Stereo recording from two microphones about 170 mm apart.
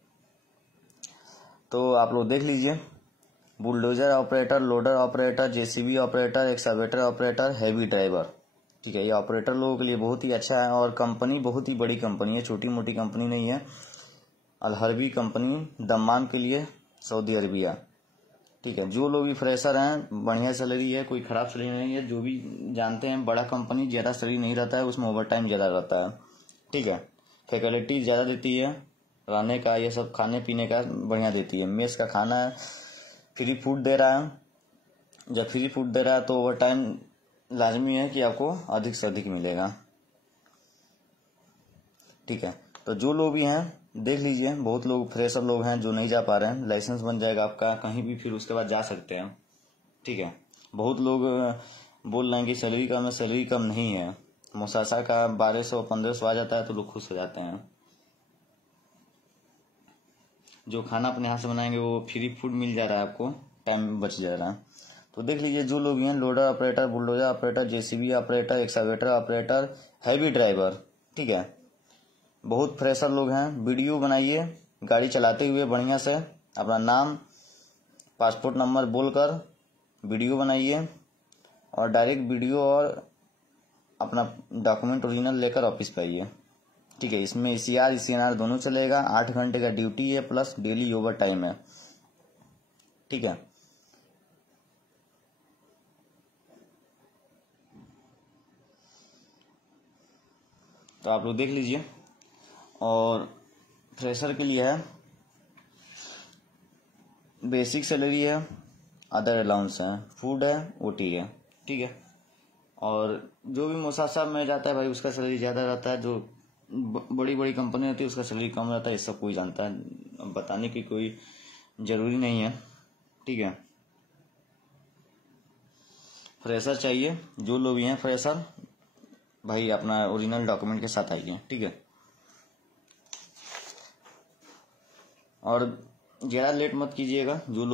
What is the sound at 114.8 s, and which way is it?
A man's voice, 35° left (ahead or behind).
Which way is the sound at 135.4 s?
25° left (ahead or behind).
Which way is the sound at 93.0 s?
25° left (ahead or behind).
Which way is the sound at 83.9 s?
20° left (ahead or behind).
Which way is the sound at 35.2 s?
25° left (ahead or behind).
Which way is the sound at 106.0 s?
25° left (ahead or behind).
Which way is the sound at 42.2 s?
25° left (ahead or behind).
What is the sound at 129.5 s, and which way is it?
Speech, 25° left (ahead or behind).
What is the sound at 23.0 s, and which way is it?
Speech, 30° left (ahead or behind).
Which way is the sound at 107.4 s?
25° left (ahead or behind).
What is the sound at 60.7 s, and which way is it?
Speech, 35° left (ahead or behind).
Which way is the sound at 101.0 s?
30° left (ahead or behind).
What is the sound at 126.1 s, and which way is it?
Speech, 30° left (ahead or behind).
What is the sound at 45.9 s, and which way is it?
Speech, 25° left (ahead or behind).